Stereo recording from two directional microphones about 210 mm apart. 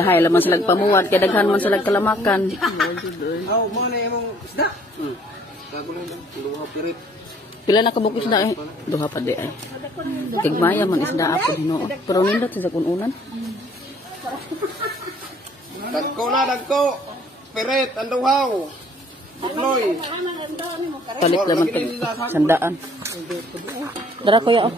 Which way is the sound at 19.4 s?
25° right (ahead or behind).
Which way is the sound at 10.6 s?
10° left (ahead or behind).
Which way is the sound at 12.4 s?
10° left (ahead or behind).